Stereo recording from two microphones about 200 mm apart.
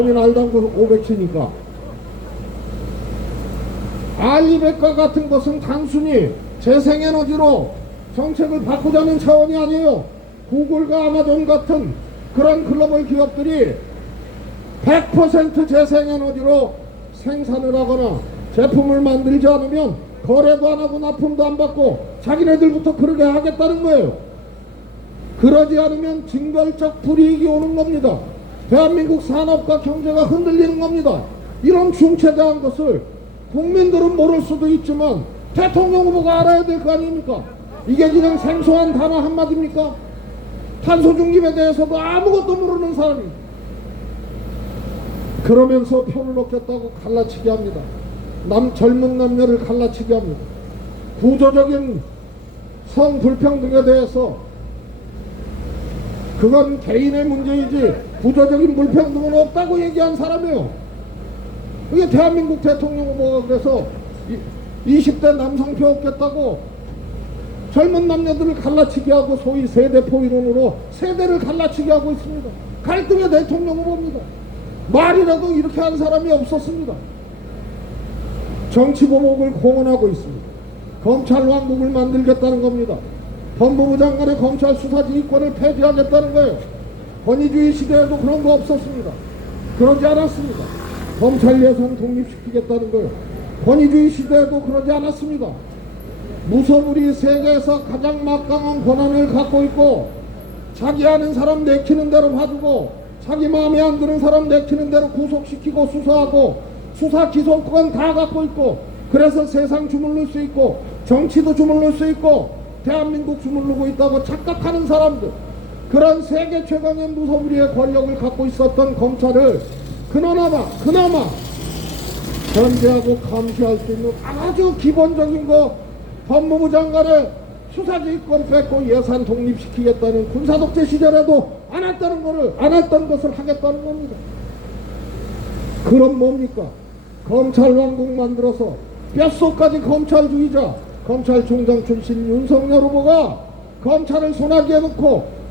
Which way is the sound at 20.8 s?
60° right (ahead or behind).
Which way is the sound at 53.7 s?
60° right (ahead or behind).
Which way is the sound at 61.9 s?
60° right (ahead or behind).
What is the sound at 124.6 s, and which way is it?
A man's voice, 60° right (ahead or behind).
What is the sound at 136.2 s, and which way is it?
A man's voice, 60° right (ahead or behind).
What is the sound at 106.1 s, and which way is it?
A man's voice, 60° right (ahead or behind).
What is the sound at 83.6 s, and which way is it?
A man's voice, 60° right (ahead or behind).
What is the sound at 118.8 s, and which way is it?
A man's voice, 60° right (ahead or behind).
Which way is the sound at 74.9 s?
60° right (ahead or behind).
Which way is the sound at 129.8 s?
60° right (ahead or behind).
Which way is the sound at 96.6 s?
60° right (ahead or behind).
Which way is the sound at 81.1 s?
60° right (ahead or behind).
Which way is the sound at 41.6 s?
60° right (ahead or behind).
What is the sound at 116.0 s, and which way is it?
A man's voice, 60° right (ahead or behind).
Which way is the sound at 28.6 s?
60° right (ahead or behind).